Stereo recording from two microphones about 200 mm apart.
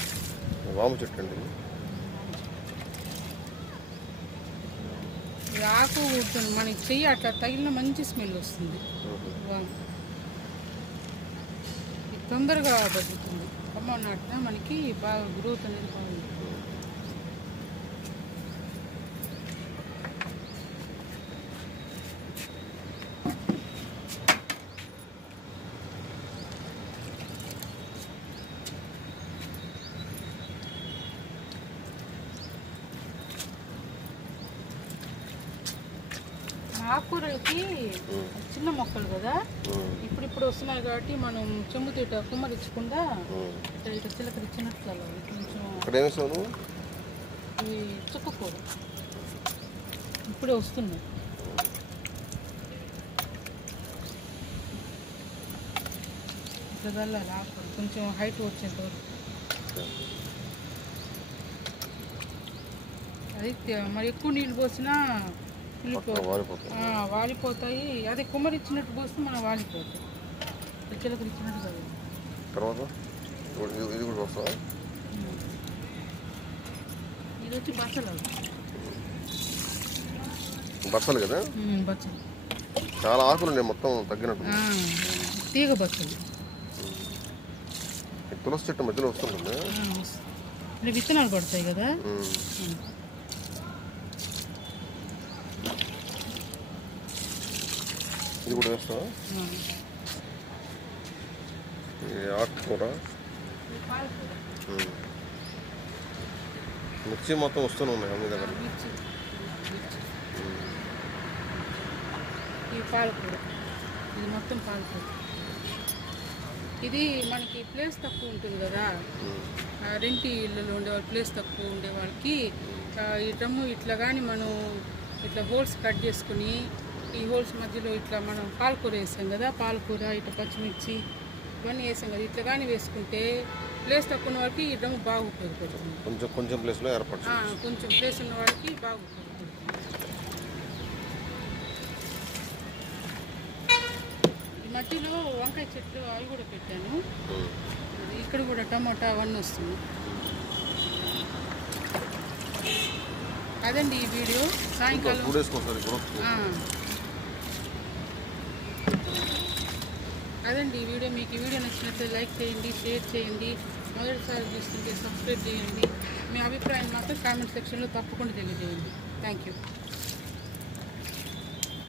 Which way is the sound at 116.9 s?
45° right (ahead or behind).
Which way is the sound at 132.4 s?
55° right (ahead or behind).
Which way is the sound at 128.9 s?
50° right (ahead or behind).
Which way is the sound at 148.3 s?
50° right (ahead or behind).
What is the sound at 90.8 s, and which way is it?
Speech, 40° left (ahead or behind).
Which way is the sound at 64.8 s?
50° left (ahead or behind).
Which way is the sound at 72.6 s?
10° left (ahead or behind).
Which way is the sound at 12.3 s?
50° right (ahead or behind).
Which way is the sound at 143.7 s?
30° left (ahead or behind).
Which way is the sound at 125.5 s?
55° right (ahead or behind).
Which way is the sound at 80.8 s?
10° left (ahead or behind).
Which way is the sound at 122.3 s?
50° right (ahead or behind).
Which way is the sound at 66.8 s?
35° left (ahead or behind).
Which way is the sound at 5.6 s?
55° right (ahead or behind).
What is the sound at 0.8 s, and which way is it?
Speech, 10° left (ahead or behind).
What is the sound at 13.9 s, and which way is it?
Speech, 40° right (ahead or behind).